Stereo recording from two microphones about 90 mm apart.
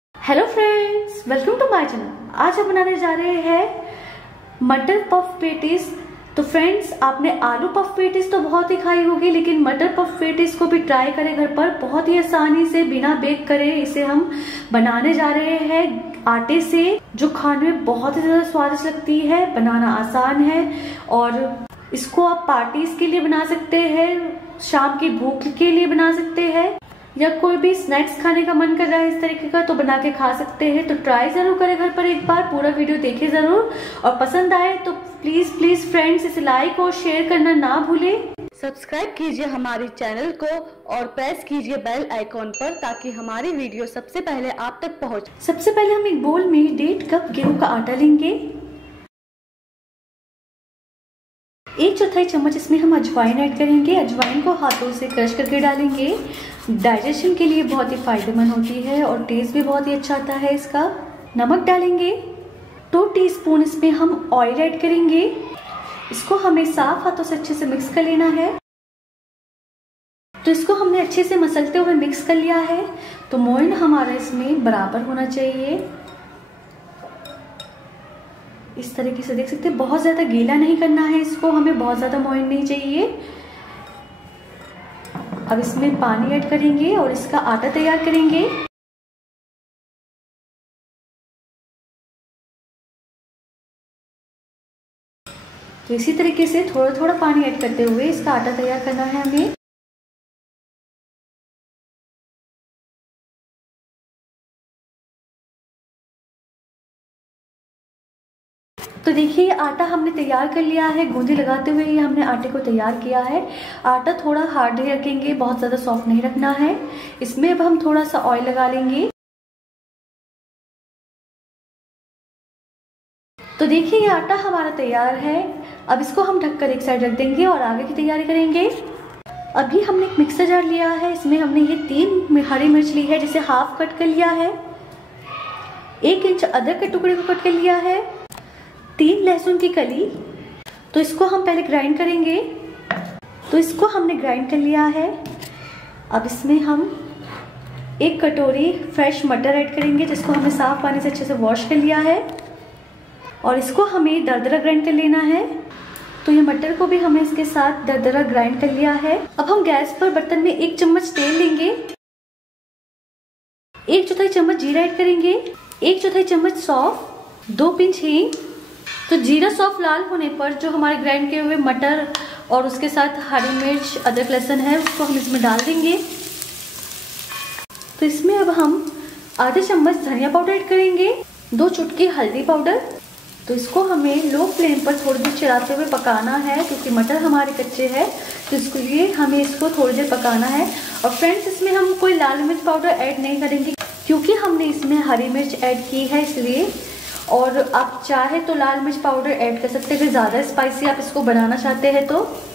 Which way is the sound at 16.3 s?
10° left (ahead or behind).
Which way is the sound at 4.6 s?
15° left (ahead or behind).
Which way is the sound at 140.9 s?
5° left (ahead or behind).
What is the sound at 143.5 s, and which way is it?
A woman's voice, 5° left (ahead or behind).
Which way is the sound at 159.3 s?
Centre (ahead or behind).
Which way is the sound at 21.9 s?
10° left (ahead or behind).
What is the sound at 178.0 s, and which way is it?
A woman's voice, centre (ahead or behind).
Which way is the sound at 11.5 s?
15° left (ahead or behind).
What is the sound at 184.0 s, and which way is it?
A woman's voice, centre (ahead or behind).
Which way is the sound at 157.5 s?
15° left (ahead or behind).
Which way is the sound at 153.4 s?
Centre (ahead or behind).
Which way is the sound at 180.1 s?
10° left (ahead or behind).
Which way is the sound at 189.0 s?
Centre (ahead or behind).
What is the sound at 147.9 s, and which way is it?
A woman's voice, 10° left (ahead or behind).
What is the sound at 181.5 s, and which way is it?
A woman's voice, centre (ahead or behind).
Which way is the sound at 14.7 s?
10° left (ahead or behind).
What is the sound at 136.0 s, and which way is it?
A woman's voice, 10° left (ahead or behind).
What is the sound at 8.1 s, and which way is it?
A woman's voice, 15° left (ahead or behind).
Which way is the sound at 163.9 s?
Centre (ahead or behind).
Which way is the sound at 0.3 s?
15° left (ahead or behind).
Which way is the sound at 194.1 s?
5° left (ahead or behind).